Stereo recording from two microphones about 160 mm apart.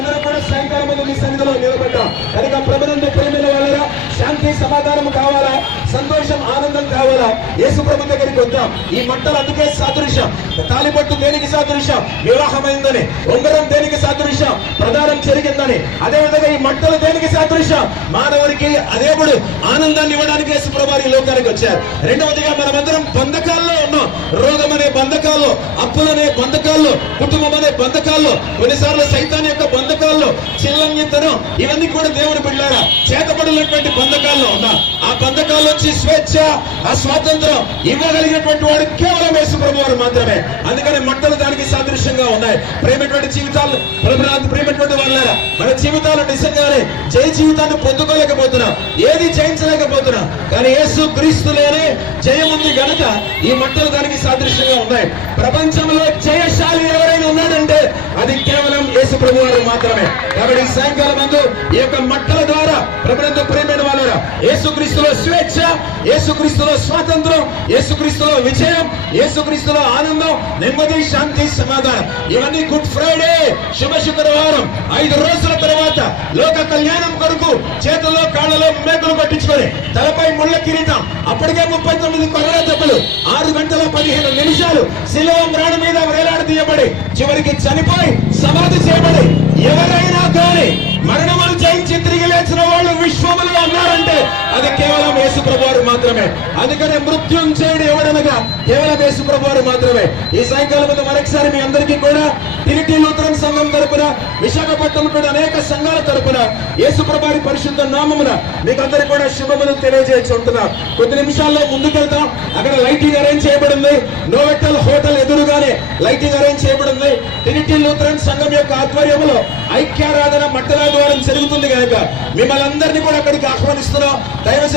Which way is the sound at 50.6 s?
60° left (ahead or behind).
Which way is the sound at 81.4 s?
45° left (ahead or behind).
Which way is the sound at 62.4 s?
65° left (ahead or behind).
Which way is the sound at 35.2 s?
60° left (ahead or behind).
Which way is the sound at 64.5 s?
65° left (ahead or behind).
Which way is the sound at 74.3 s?
60° left (ahead or behind).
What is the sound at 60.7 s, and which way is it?
A man's voice, 65° left (ahead or behind).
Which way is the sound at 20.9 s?
60° left (ahead or behind).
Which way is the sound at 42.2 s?
60° left (ahead or behind).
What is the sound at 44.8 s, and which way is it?
A man's voice, 60° left (ahead or behind).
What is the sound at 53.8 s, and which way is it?
A man's voice, 65° left (ahead or behind).